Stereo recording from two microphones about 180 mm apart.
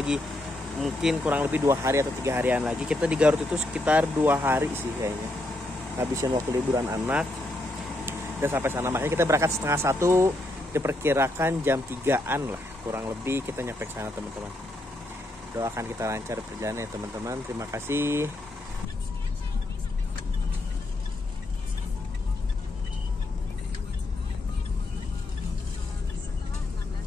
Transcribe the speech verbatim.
lagi mungkin kurang lebih dua hari atau tiga harian lagi. Kita di Garut itu sekitar dua hari sih kayaknya habisin waktu liburan anak dan sampai sana. Makanya kita berangkat setengah satu, diperkirakan jam tigaan lah kurang lebih kita nyampe sana teman-teman. Doakan kita lancar perjalanan ya teman-teman. Terima kasih.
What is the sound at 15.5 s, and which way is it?
Speech, 15° right (ahead or behind).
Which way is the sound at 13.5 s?
10° right (ahead or behind).